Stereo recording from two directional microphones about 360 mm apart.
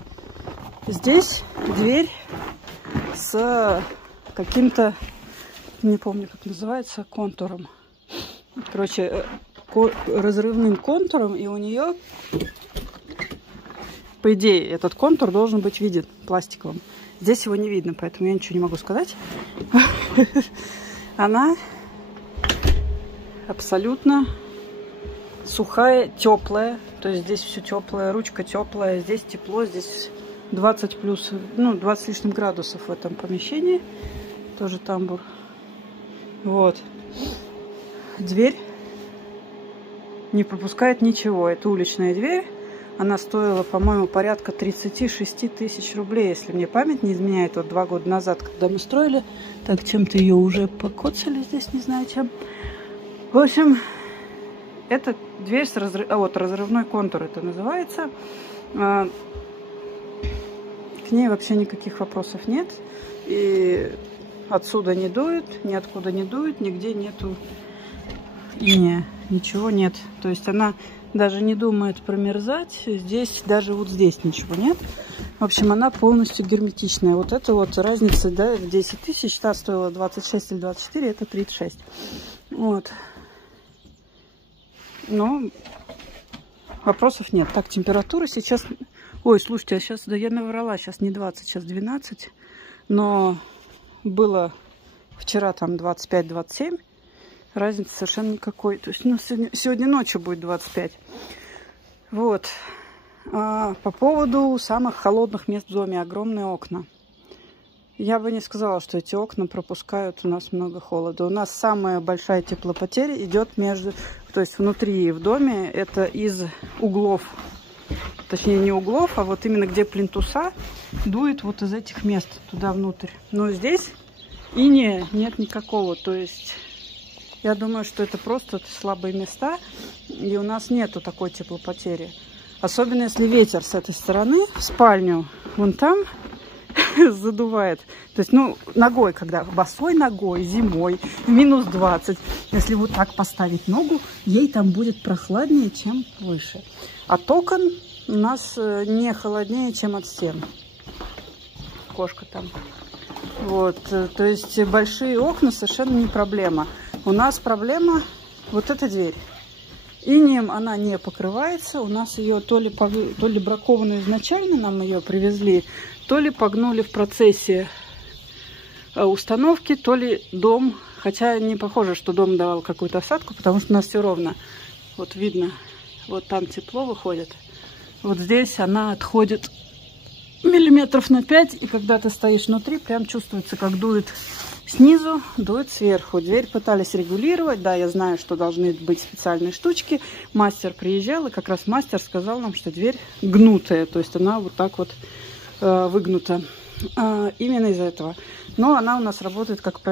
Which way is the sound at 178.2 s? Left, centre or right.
Centre.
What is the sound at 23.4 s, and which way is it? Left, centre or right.
Speech, centre.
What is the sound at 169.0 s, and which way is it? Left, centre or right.
Speech, centre.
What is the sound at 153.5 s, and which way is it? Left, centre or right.
Speech, centre.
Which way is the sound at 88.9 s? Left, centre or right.
Centre.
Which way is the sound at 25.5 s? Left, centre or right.
Centre.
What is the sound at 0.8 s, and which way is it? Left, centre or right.
Speech, centre.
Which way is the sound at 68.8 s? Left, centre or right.
Centre.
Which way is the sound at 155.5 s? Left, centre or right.
Centre.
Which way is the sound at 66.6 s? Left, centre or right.
Centre.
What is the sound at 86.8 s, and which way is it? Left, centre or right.
Speech, centre.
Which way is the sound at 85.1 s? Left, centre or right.
Centre.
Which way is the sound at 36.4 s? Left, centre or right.
Right.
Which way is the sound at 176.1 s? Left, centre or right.
Centre.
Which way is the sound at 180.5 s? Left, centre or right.
Centre.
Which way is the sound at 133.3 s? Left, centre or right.
Centre.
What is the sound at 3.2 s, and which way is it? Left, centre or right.
Speech, centre.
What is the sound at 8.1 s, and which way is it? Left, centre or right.
Sniff, centre.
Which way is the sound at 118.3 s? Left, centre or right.
Centre.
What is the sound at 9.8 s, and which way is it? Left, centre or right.
Speech, centre.